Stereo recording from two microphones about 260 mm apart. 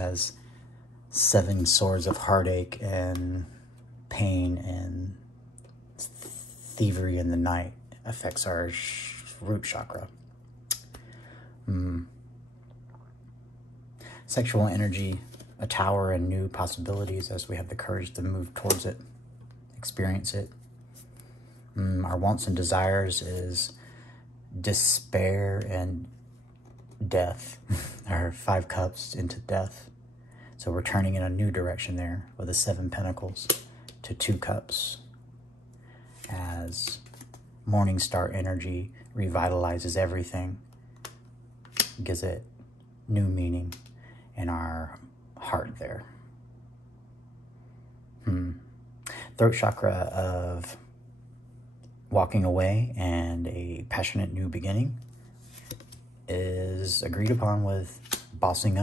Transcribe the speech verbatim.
has seven swords of heartache and pain and thievery in the night. Affects our sh root chakra. Mm. Sexual energy, a tower and new possibilities as we have the courage to move towards it, experience it. Mm. Our wants and desires is despair and death. Our five cups into death. So we're turning in a new direction there with the seven pentacles to two cups as morning star energy revitalizes everything, gives it new meaning in our heart there. Hmm. Throat chakra of walking away and a passionate new beginning is agreed upon with bossing up.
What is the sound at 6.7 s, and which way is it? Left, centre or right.
Speech, centre.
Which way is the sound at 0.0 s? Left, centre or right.
Centre.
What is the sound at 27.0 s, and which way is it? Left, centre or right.
Speech, centre.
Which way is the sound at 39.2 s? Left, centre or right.
Centre.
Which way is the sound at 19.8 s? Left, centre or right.
Centre.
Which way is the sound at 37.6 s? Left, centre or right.
Centre.